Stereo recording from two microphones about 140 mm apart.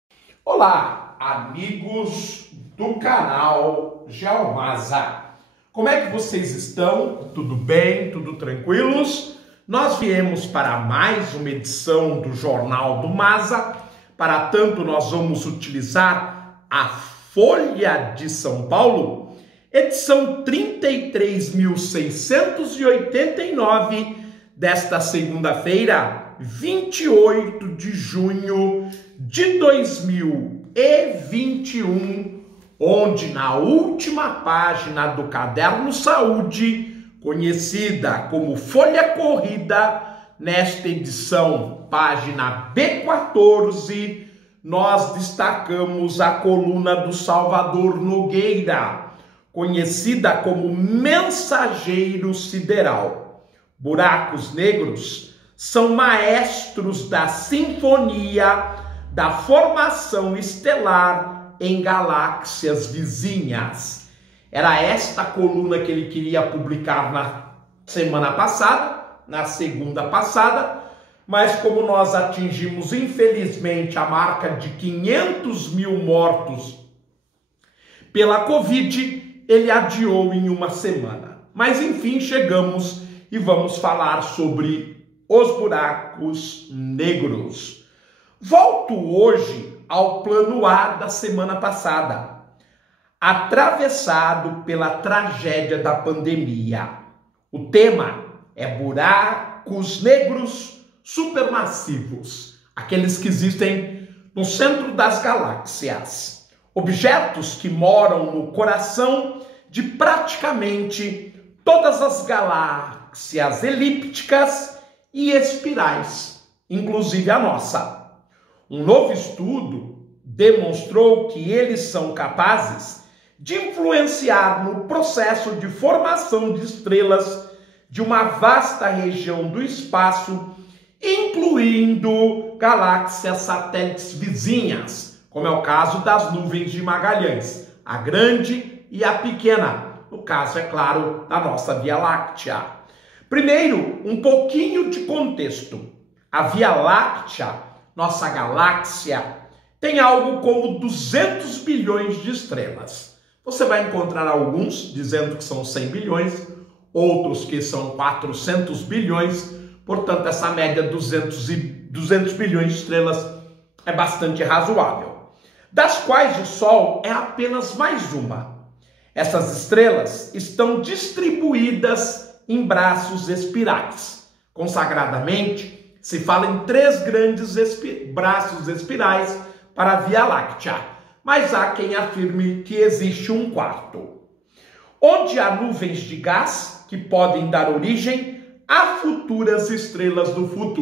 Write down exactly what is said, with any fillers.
Olá, amigos do canal Geomasa. Como é que vocês estão? Tudo bem? Tudo tranquilos? Nós viemos para mais uma edição do Jornal do Masa. Para tanto, nós vamos utilizar a Folha de São Paulo, edição trinta e três mil seiscentos e oitenta e nove, desta segunda-feira, vinte e oito de junho de dois mil e vinte e um, onde na última página do Caderno Saúde, conhecida como Folha Corrida, nesta edição, página B quatorze, nós destacamos a coluna do Salvador Nogueira, conhecida como Mensageiro Sideral. Buracos negros são maestros da sinfonia da formação estelar em galáxias vizinhas. Era esta coluna que ele queria publicar na semana passada, na segunda passada, mas como nós atingimos, infelizmente, a marca de quinhentos mil mortos pela Covid, ele adiou em uma semana. Mas, enfim, chegamos e vamos falar sobre os buracos negros. Volto hoje ao plano A da semana passada, atravessado pela tragédia da pandemia. O tema é buracos negros supermassivos, aqueles que existem no centro das galáxias, objetos que moram no coração de praticamente todas as galáxias elípticas e espirais, inclusive a nossa. Um novo estudo demonstrou que eles são capazes de influenciar no processo de formação de estrelas de uma vasta região do espaço, incluindo galáxias satélites vizinhas, como é o caso das nuvens de Magalhães, a grande e a pequena, no caso, é claro, da nossa Via Láctea. Primeiro, um pouquinho de contexto. A Via Láctea, nossa galáxia, tem algo como duzentos bilhões de estrelas. Você vai encontrar alguns dizendo que são cem bilhões, outros que são quatrocentos bilhões, portanto essa média duzentos, e, duzentos bilhões de estrelas é bastante razoável, das quais o Sol é apenas mais uma. Essas estrelas estão distribuídas em braços espirais. Consagradamente, se fala em três grandes espi- braços espirais para a Via Láctea, mas há quem afirme que existe um quarto, onde há nuvens de gás que podem dar origem a futuras estrelas do futuro.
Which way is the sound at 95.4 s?
5° left (ahead or behind).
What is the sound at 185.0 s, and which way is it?
Speech, 5° left (ahead or behind).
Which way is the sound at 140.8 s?
5° left (ahead or behind).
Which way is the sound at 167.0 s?
5° left (ahead or behind).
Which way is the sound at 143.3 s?
5° left (ahead or behind).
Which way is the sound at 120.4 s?
5° left (ahead or behind).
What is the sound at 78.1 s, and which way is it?
A man's voice, centre (ahead or behind).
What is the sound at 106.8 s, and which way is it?
Speech, 5° left (ahead or behind).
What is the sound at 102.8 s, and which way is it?
Speech, centre (ahead or behind).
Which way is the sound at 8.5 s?
Centre (ahead or behind).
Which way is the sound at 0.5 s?
25° left (ahead or behind).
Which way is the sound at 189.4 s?
5° left (ahead or behind).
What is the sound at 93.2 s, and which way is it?
A man's voice, 5° left (ahead or behind).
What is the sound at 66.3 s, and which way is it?
Speech, 5° left (ahead or behind).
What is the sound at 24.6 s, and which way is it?
Speech, centre (ahead or behind).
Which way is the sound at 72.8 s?
15° left (ahead or behind).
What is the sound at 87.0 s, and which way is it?
A man's voice, 5° left (ahead or behind).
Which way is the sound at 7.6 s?
15° left (ahead or behind).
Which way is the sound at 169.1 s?
5° left (ahead or behind).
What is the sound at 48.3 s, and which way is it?
Speech, 5° left (ahead or behind).